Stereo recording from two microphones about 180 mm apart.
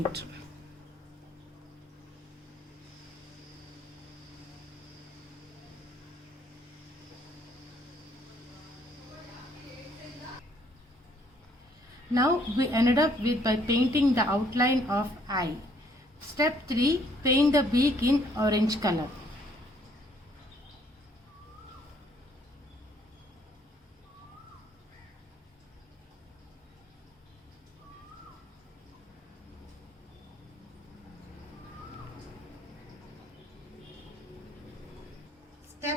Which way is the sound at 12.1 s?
20° right (ahead or behind).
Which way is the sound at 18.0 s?
15° right (ahead or behind).